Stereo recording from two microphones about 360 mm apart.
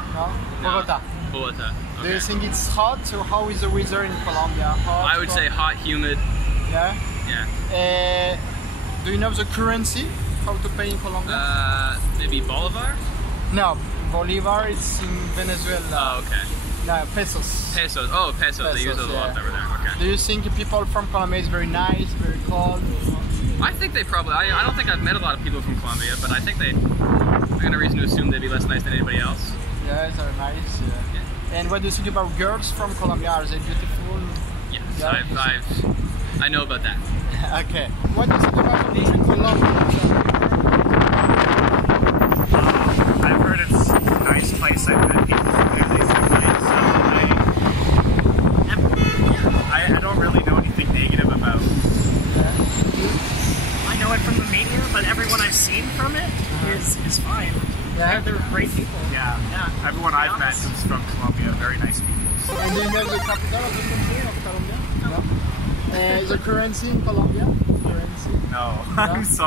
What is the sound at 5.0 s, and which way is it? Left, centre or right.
Speech, centre.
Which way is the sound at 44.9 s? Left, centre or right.
Left.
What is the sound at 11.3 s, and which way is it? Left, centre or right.
Speech, centre.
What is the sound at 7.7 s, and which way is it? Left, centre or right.
Speech, centre.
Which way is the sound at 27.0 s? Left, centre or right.
Right.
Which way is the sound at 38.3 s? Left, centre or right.
Left.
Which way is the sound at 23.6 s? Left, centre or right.
Centre.